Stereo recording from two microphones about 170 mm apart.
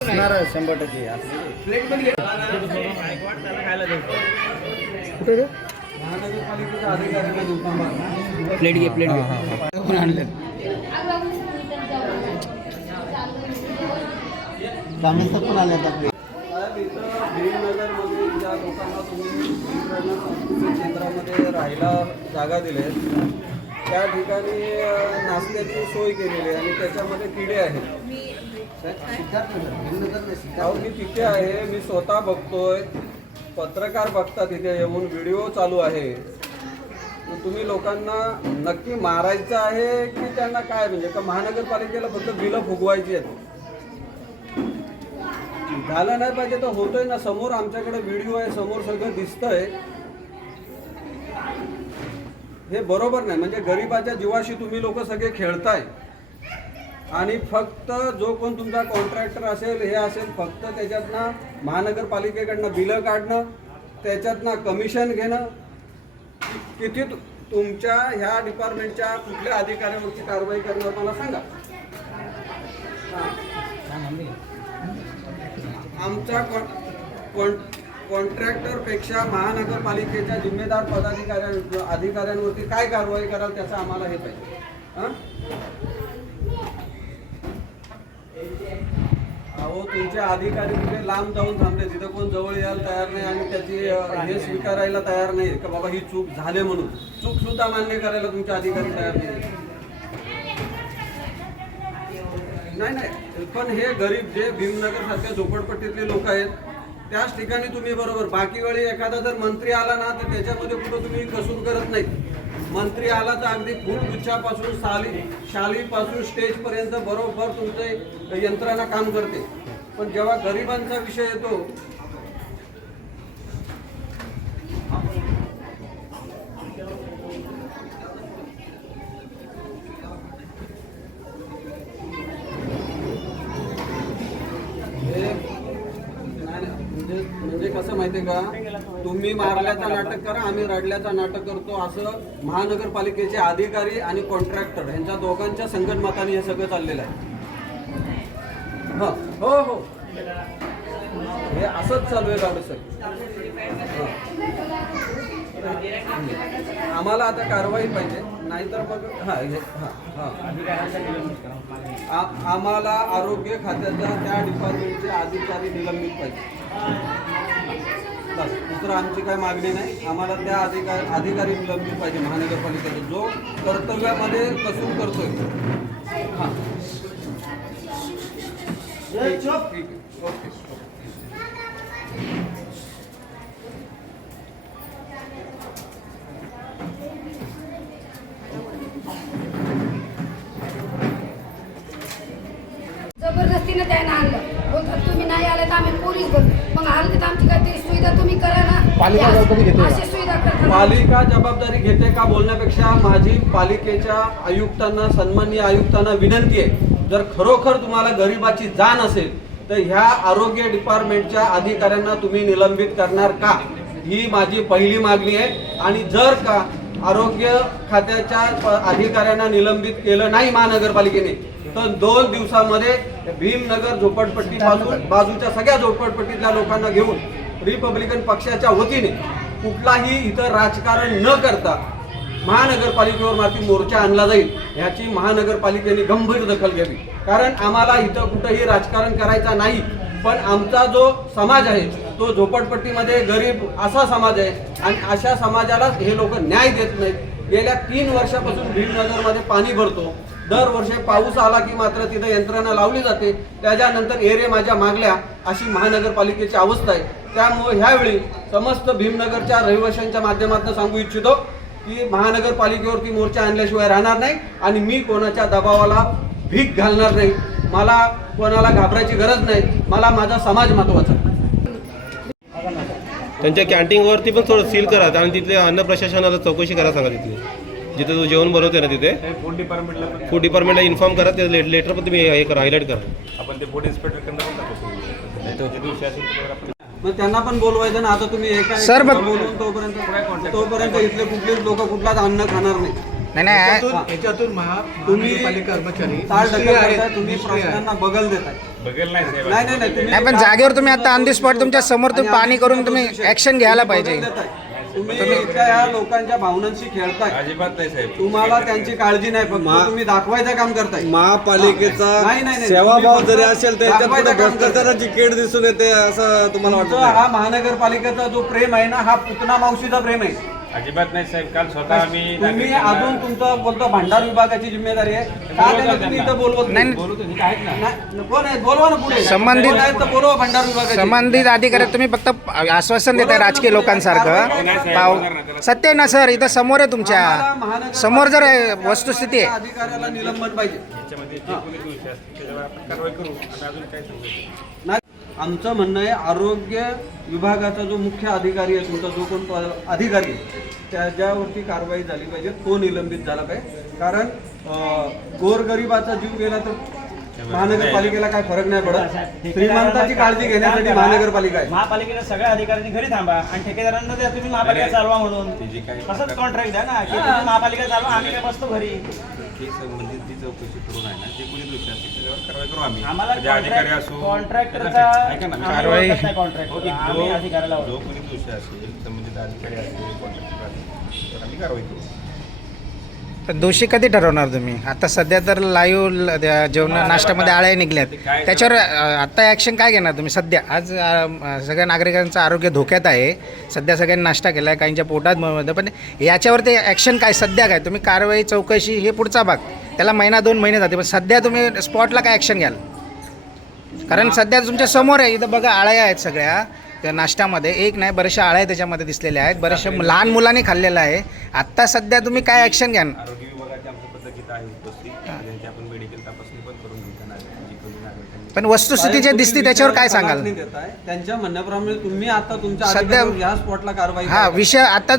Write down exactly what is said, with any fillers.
शंभर टक्के प्लेट मध्ये प्लेट घे प्लेट आणले कामेश्वर पण आले आता गिरीनगरमध्ये ज्या लोकांना तुम्ही सांस्कृतिक केंद्रामध्ये राहायला जागा दिली त्या ठिकाणी नाश्त्याची सोय केलेली आहे आणि त्याच्यामध्ये किडे आहेत. अहो मी तिथे आहे, मी स्वतः बघतोय, पत्रकार बघतात तिथे येऊन, व्हिडिओ चालू आहे. तुम्ही लोकांना नक्की मारायचं आहे की त्यांना काय, म्हणजे का महानगरपालिकेला फक्त बिलं फुगवायची आहेत? झालं नाही पाहिजे तर होतोय ना, समोर आमच्याकडे व्हिडिओ आहे, समोर सगळं दिसतंय. हे बरोबर नाही. म्हणजे गरिबाच्या जीवाशी तुम्ही लोक सगळे खेळताय आणि फक्त जो कोण तुमचा कॉन्ट्रॅक्टर असेल हे असेल फक्त त्याच्यातनं महानगरपालिकेकडनं बिलं काढणं, त्याच्यातनं कमिशन घेणं. किती तुमच्या ह्या डिपार्टमेंटच्या कुठल्या अधिकाऱ्यावरची कारवाई करणार मला सांगा. आमचा कॉन कॉन्ट्रॅक्टरपेक्षा महानगरपालिकेच्या जिम्मेदार पदाधिकाऱ्यां अधिकाऱ्यांवरती काय कारवाई कराल त्याचा आम्हाला हे पाहिजे. हां अहो तुमचे अधिकारी तिथे लांब जाऊन थांबले, तिथं कोण जवळ यायला तयार नाही आणि त्याची हे स्वीकारायला तयार नाही का बाबा ही चूक झाले म्हणून. चूक सुद्धा मान्य करायला तुमचे अधिकारी तयार नाही. नाही नाही पण हे गरीब जे भीमनगर सारख्या झोपडपट्टीतले लोक आहेत त्याच ठिकाणी तुम्ही बरोबर. बाकी वेळी एखादा जर मंत्री आला ना तर त्याच्यामध्ये कुठं तुम्ही कसूर करत नाही. मंत्री आला तर अगदी फुलगुच्छापासून साली शालीपासून स्टेजपर्यंत बरोबर तुमचं यंत्रणा काम करते. पण जेव्हा गरिबांचा विषय येतो म्हणजे कसं माहितीये का, तुम्ही मारल्याचं नाटक करा, आम्ही रडल्याचं नाटक करतो असं महानगरपालिकेचे अधिकारी आणि कॉन्ट्रॅक्टर यांच्या दोघांच्या संगनमताने हे सगळं चाललेलं आहे. हो हो हो हे असंच चालू आहे गावडे सर. आम्हाला आता कारवाई पाहिजे, नाहीतर मग हां हां हां आम्हाला आरोग्य खात्याच्या त्या डिपार्टमेंटचे अधिकारी निलंबित पाहिजे. बस दुसरं आमची काय मागणी नाही. आम्हाला त्या अधिकारी अधिकारी निलंबित पाहिजे महानगरपालिकेचा जो कर्तव्यामध्ये कसूर करतोय. हां ठीक आहे ओके. जबरदस्तीने त्यानं आणलं, बोलतात तुम्ही नाही आले तर आम्ही पोलीस बनू. मग आले तर आमची काहीतरी सुविधा तुम्ही करा ना. पालिका अशी सुविधा करता. पालिका जबाबदारी घेते का बोलण्यापेक्षा माझी पालिकेच्या आयुक्तांना सन्माननीय आयुक्तांना विनंती आहे, जर खरोखर तुम्हाला गरिबाची जाण असेल तर ह्या आरोग्य डिपार्टमेंटच्या अधिकाऱ्यांना तुम्ही निलंबित करणार का? ही माझी पहिली मागणी आहे। आणि जर का आरोग्य खात्याच्या अधिकाऱ्यांना निलंबित केलं नाही महानगरपालिकेने तर दोन दिवसामध्ये भीमनगर झोपडपट्टीपासून बाजूच्या सगळ्या झोपडपट्टीतल्या लोकांना घेऊन रिपब्लिकन पक्षाच्या वतीने कुठलाही इतर राजकारण न करता महानगरपालिकेवर मात्र मोर्चा आणला जाईल। ह्याची महानगरपालिकेने गंभीर दखल घ्यावी, कारण आम्हाला इथं कुठंही राजकारण करायचा नाही। पण आमचा जो समाज आहे तो झोपडपट्टीमध्ये गरीब असा समाज आहे आणि अशा समाजाला हे लोक न्याय देत नाहीत। गेल्या तीन वर्षापासून भीमनगरमध्ये पाणी भरतो, दरवर्षी पाऊस आला की मात्र तिथं यंत्रणा लावली जाते, त्याच्यानंतर एरे माझ्या मागल्या अशी महानगरपालिकेची अवस्था आहे। त्यामुळे ह्यावेळी समस्त भीमनगरच्या रहिवाशांच्या माध्यमातून सांगू इच्छितो की महानगरपालिकेवरती मोर्चा आणल्याशिवाय राहणार नाही आणि मी कोणाच्या दबावाला भीक घालणार नाही। मला कोणाला घाबरायची गरज नाही, मला माझा समाज महत्त्वाचा आहे। त्यांच्या कॅन्टीनवरती पण थोडं सील करा आणि तिथले अन्न प्रशासनाला चौकशी करा सांगा, तिथले जिथे तू जेवण बनवते ना तिथे फूड डिपार्टमेंटला फूड डिपार्टमेंटला इन्फॉर्म करा, ते लेटर पण तुम्ही हे करा, हायलाईट करा। आपण ते फूड इन्स्पेक्टर मग त्यांना पण बोलवायचं ना। आता तुम्ही एका सर बोलून तोपर्यंत तोपर्यंत इथले कुठलेच लोक कुठलाच अन्न खाणार नाही। नाही याच्यातून महापालिका कर्मचारी तुम्ही प्रश्नांना बगल देताय, बगल नाही नाही नाही नाही पण जागेवर तुम्ही आता ऑन दी स्पॉट तुमच्या समोर तुम्ही पाणी करून तुम्ही ऍक्शन घ्यायला पाहिजे। तुम्ही या लोकांच्या भावनांशी खेळताय, अजिबात नाही साहेब, तुम्हाला त्यांची काळजी नाही, फक्त तुम्ही दाखवायचं काम करताय। महापालिकेचा सेवाभाव जरी असेल तर भ्रष्टाचाराची केड दिसून येते असं तुम्हाला वाटतं? हा महानगरपालिकेचा जो प्रेम आहे ना हा पुतना मावशीचा प्रेम आहे, अजिबात नाही साहेब। काल स्वतः आम्ही तुम्ही अजून तुमचं बोलतो भंडार विभागाची जिम्मेदारी आहे का तुम्ही इथं बोलवत नाही? कोण आहे बोलवा ना पुढे, संबंधित बोलवा भंडार विभागाचे संबंधित अधिकारी। तुम्ही फक्त आश्वासन देताय राजकीय लोकांसारखं, सत्य ना सर, इथं समोर आहे तुमच्या समोर जर वस्तुस्थिती आहे। अधिकाऱ्याला निलंबन पाहिजे, आमचं म्हणणं आहे आरोग्य विभागाचा जो मुख्य अधिकारी आहे तुमचा जो कोण अधिकारी त्याच्यावरती कारवाई झाली पाहिजे, तो निलंबित झाला पाहिजे। कारण गोरगरिबाचा जीव गेला तर महानगरपालिकेला काय फरक नाही पडत, श्रीमंताची काळजी घेण्यासाठी महानगरपालिका आहे। महापालिकेच्या सगळ्या अधिकाऱ्यांनी घरी थांबा आणि ठेकेदारांना द्या तुम्ही महापालिका चालवा म्हणून, तसंच कॉन्ट्रॅक्ट द्या ना की तुम्ही महापालिका चालवा, आम्ही काय बसतो घरी। संबंधित जी चौकशी करून आहे ना जे कोणी दोषी असतील त्याच्यावर कारवाई करू आम्ही, म्हणजे अधिकारी असो कॉन्ट्रॅक्टरचा कारवाई कॉन्ट्रॅक्ट आम्ही अधिकाऱ्याला जो कोणी दोषी असेल संबंधित अधिकारी असेल कॉन्ट्रॅक्टर असेल तर आम्ही कारवाई करू। पण दोषी कधी ठरवणार तुम्ही? आता सध्या तर लाईव्ह जेवण नाश्त्यामध्ये आळ्या निघल्यात, त्याच्यावर आता ॲक्शन काय घेणार तुम्ही? सध्या आज सगळ्या नागरिकांचं आरोग्य धोक्यात आहे, सध्या सगळ्यांनी नाश्ता केला आहे, काहींच्या पोटात मळमळतं, पण याच्यावरती ॲक्शन काय सध्या काय तुम्ही? कारवाई चौकशी हे पुढचा भाग, त्याला महिना दोन महिने जाते, पण सध्या तुम्ही स्पॉटला काय ॲक्शन घ्याल? कारण सध्या तुमच्या समोर आहे, इथं बघा आळ्या आहेत सगळ्या त्या नाश्त्यामध्ये, एक नाही बऱ्याचशा आळ्या त्याच्यामध्ये दिसलेल्या आहेत, बऱ्याचशा लहान मुलांनी खाल्लेलं आहे। आत्ता सध्या तुम्ही काय ॲक्शन घ्याल? आरोग्य विभागाची आमच्या पद्धतीत आहे उपस्थित, त्यांची आपण मेडिकल तपासणी पण करून घेणार, पण वस्तुस्थिती जे दिसते त्याच्यावर काय सांगाल? त्यांच्या म्हणण्याप्रमाणे तुम्ही आता तुमच्या सध्या या स्पॉटला कारवाई हा विषय आता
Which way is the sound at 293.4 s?
15° left (ahead or behind).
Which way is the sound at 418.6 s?
20° left (ahead or behind).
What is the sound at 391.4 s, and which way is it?
Speech, 25° left (ahead or behind).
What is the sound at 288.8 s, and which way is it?
Speech, 25° left (ahead or behind).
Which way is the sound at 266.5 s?
20° left (ahead or behind).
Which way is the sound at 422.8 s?
20° left (ahead or behind).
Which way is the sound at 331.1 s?
15° left (ahead or behind).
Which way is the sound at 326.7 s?
10° left (ahead or behind).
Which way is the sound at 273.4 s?
65° left (ahead or behind).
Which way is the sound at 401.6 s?
20° left (ahead or behind).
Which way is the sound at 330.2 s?
Centre (ahead or behind).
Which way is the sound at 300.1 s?
20° left (ahead or behind).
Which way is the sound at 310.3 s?
Centre (ahead or behind).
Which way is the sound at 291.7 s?
Centre (ahead or behind).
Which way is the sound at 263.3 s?
25° left (ahead or behind).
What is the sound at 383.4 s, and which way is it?
Speech, 10° left (ahead or behind).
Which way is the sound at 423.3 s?
Centre (ahead or behind).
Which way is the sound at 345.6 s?
Centre (ahead or behind).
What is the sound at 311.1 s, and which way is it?
A man's voice, 50° right (ahead or behind).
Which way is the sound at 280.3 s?
70° left (ahead or behind).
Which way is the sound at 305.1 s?
Centre (ahead or behind).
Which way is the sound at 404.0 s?
30° left (ahead or behind).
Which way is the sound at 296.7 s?
90° left.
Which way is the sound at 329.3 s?
10° left (ahead or behind).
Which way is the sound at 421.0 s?
5° left (ahead or behind).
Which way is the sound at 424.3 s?
20° left (ahead or behind).